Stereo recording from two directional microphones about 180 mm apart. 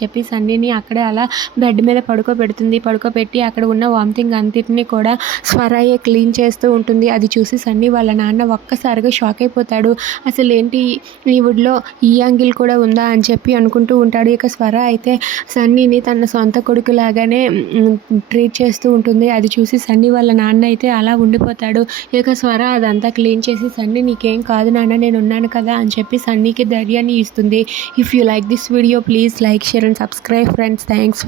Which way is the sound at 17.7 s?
30° right (ahead or behind).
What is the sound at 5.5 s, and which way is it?
A woman's voice, 70° right (ahead or behind).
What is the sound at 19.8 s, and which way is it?
Speech, 60° right (ahead or behind).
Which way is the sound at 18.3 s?
45° right (ahead or behind).